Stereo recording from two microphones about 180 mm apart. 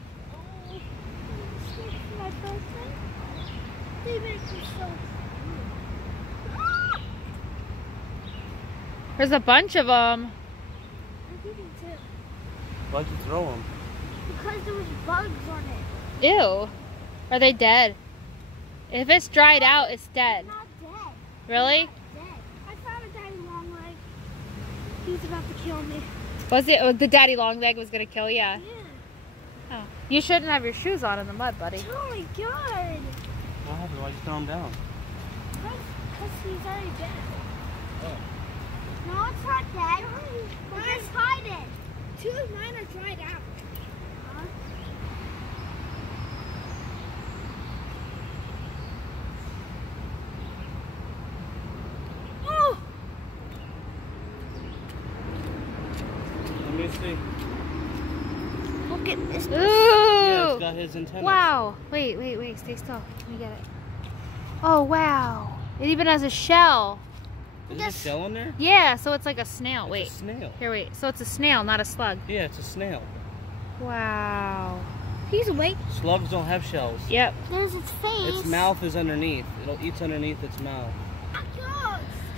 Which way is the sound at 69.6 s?
30° left (ahead or behind).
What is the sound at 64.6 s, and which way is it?
Speech, 10° left (ahead or behind).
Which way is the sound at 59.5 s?
10° left (ahead or behind).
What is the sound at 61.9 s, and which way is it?
Speech, 15° left (ahead or behind).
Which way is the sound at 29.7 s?
30° left (ahead or behind).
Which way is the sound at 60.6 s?
45° left (ahead or behind).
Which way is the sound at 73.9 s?
10° left (ahead or behind).